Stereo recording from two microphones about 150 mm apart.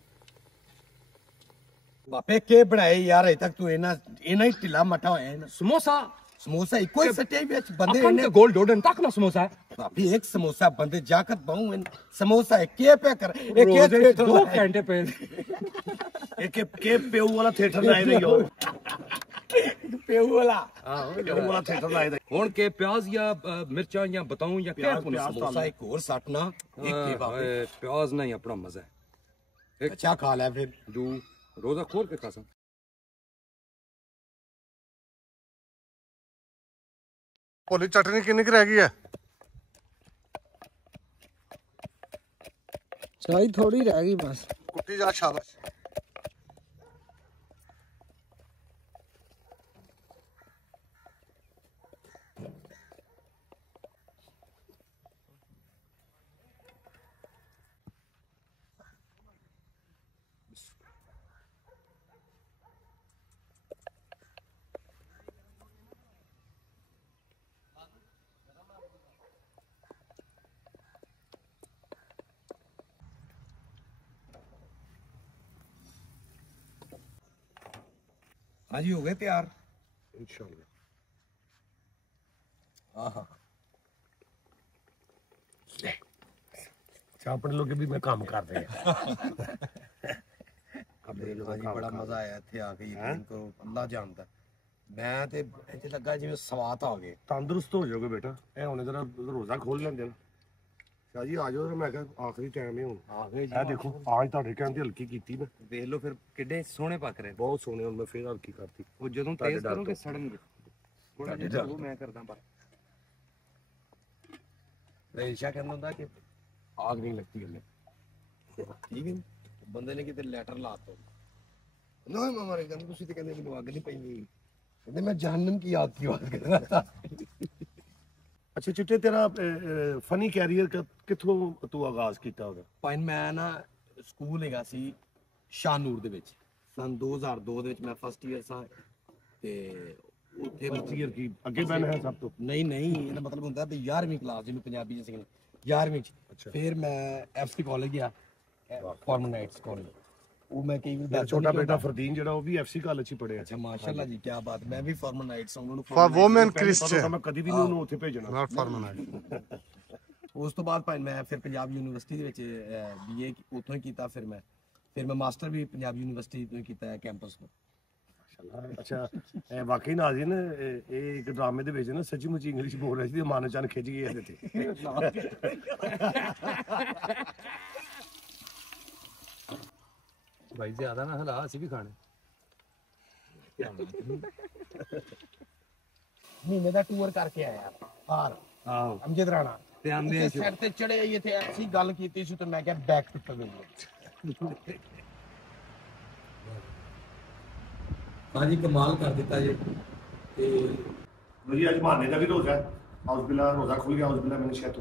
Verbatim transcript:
बापे के बनाए यार अजे तक तू इना इना ही ढिला मठा होया है। समोसा समोसा इको ही सटे विच बंदे ने गोल डोडन तक ना समोसा है भाभी एक समोसा बंदे जाकर बहु समोसा है के पे कर एक एक दो घंटे पे एक के पेऊ वाला थिएटर में आए रही हो पेऊ वाला हां पेऊ वाला थिएटर में आए हुन के प्याज या मिर्चा या बताऊं या क्या समोसा एक और सटना एक के बापे प्याज नहीं अपना मजा है एक अच्छा खा ले फिर दू रोजा खोल के खा सा भोली चटनी किन्नी की रह गई है चाय थोड़ी रह गई बस कुट्टी जा शाबाश हाँ जी हो गए तैयार इंशाल्लाह। हाँ चापड़ लोग भी मैं काम कर रहे हैं बड़ा मजा आया थे आके इनको अल्लाह जानता मैं ते इत्थे लगा जिवें स्वाद आ गए तंदुरुस्त हो जाओगे बेटा ए हुणे जरा रोजा खोल लेंदे ना शाह जी आ जाओ मैं कहा आखिरी टाइम है हुण आ गए जी देखो आज ਤੁਹਾਡੇ ਕਹਿੰਦੇ ਹਲਕੀ ਕੀਤੀ ਨਾ ਦੇਖ ਲਓ ਫਿਰ ਕਿੱਡੇ ਸੋਹਣੇ ਪੱਕ ਰਹੇ ਬਹੁਤ ਸੋਹਣੇ ਹੁਣ ਮੈਂ ਫੇਰ ਹਲਕੀ ਕਰਤੀ ਉਹ ਜਦੋਂ ਤੇਜ਼ ਕਰੋਗੇ ਸੜਨਗੇ ਥੋੜਾ ਜਿਹਾ ਉਹ ਮੈਂ ਕਰਦਾ ਪਰ ਰੇਸ਼ਾ ਕਹਿੰਦਾ ਹੁੰਦਾ ਕਿ ਆਗ ਨਹੀਂ ਲੱਗਦੀ ਉਹਨੇ ਠੀਕ ਹੈ ਬੰਦੇ ਨੇ ਕਿਤੇ ਲੈਟਰ ਲਾਤਾ ਨਾ ਮਾਰੇ ਕਹਿੰਦੇ ਤੁਸੀਂ ਤੇ ਕਹਿੰਦੇ ਮੈਨੂੰ ਅੱਗ ਨਹੀਂ ਪੈਂਦੀ ਕਹਿੰਦੇ ਮੈਂ ਜਹन्नम की आग की बात कर रहा था। अच्छा चिट्टे तेरा फनी कैरियर का किथों तू आगाज कीता होगा? भाई मैं ना स्कूल हैगा सी शाहनूर दे विच सन दो हज़ार दो दे विच मैं फर्स्ट ईयर सा ते उत्थे फर्स्ट ईयर की अगे बैन है सब तो नहीं नहीं ਇਹਦਾ मतलब ਹੁੰਦਾ ਵੀ ग्यारहवीं क्लास ਜਿਹਨੂੰ ਪੰਜਾਬੀ ਚ ਸਿੱਖਣੀ ग्यारहवीं ਚ फिर मैं एफसी कॉलेज गया फॉर्मनाइट्स कॉलेज वो मैं कई बार छोटा बेटा फरदीन जेड़ा वो भी एफसी कॉलेज ही पढ़े। अच्छा माशाल्लाह जी क्या बात मैं भी फॉर्मनाइट्स हूं उन्होंने वुमेन क्रिश्चियन मैं कभी भी नहीं उथे भेजना नॉट फॉर्मनाइट उस तो बाद भाई मैं फिर पंजाब यूनिवर्सिटी दे विच बीए उथों ही कीता फिर मैं फिर मैं मास्टर भी पंजाब यूनिवर्सिटी तो कीता है कैंपस में माशाल्लाह। अच्छा वाकई नाज़रीन ये एक ड्रामे दे विच ना सच्ची मुच्ची इंग्लिश बोल रही थी माने चान खिच गई है भाई ज्यादा ना हला ਅਸੀਂ ਵੀ ਖਾਣੇ ਮਹੀਨੇ ਦਾ ਟੂਰ ਕਰਕੇ ਆਇਆ ਬਾਹਰ ਆਹੋ ਅਮਜਦ ਰਾਣਾ ਤੇ ਆਂਦੇ ਸਿਰ ਤੇ ਚੜੇ ਇੱਥੇ ਐਸੀ ਗੱਲ ਕੀਤੀ ਸੀ ਤੇ ਮੈਂ ਕਿਹਾ ਬੈਕ ਟੂ ਪਵੇਲੀਅਨ ਹਾਂਜੀ ਕਮਾਲ ਕਰ ਦਿੱਤਾ ਜੀ ਤੇ ਮੇਰੀ ਅੱਜ ਮਾਨੇ ਦਾ ਵੀ ਰੋਜ਼ਾ ਹਾਊਸ ਬਿਲਾ ਰੋਜ਼ਾ ਖੁੱਲ ਗਿਆ ਹਾਊਸ ਬਿਲਾ ਮੈਨੇ ਸ਼ਾਇਦ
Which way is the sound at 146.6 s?
Centre (ahead or behind).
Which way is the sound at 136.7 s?
15° left (ahead or behind).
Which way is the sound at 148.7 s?
5° left (ahead or behind).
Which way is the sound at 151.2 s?
5° left (ahead or behind).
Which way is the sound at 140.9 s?
5° left (ahead or behind).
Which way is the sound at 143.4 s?
25° left (ahead or behind).